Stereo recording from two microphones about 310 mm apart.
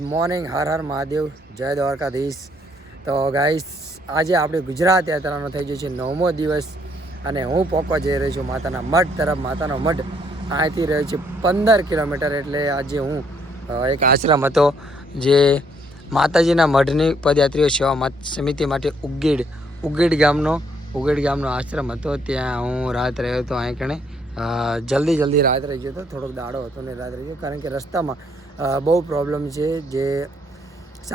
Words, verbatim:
Morning, Har Har Mahadev, જય દ્વારકાધીશ. તો guys, આજે આપણે ગુજરાત યાત્રાનો થઈ ગયો છે નવમો દિવસ અને હું પોકો જઈ રહ્યો છું માતાના મઠ તરફ. માતાનો મઠ અહીંથી રહ્યો છે પંદર કિલોમીટર. એટલે આજે હું એક આશ્રમ હતો જે માતાજીના મઠની પદયાત્રીઓ સેવા સમિતિ માટે ઉગેડ ઉગેડ ગામનો ઉગેડ ગામનો આશ્રમ હતો. ત્યાં હું રાત રહ્યો હતો. અહીં કણે જલ્દી જલ્દી રાત રહી ગયો હતો. થોડોક દાડો હતો ને રાત રહી ગયો કારણ કે રસ્તામાં બહુ પ્રોબ્લેમ છે. જે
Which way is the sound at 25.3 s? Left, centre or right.
Right.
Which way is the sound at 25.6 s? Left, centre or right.
Centre.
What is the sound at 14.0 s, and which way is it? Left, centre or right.
Speech, right.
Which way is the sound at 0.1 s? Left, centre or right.
Centre.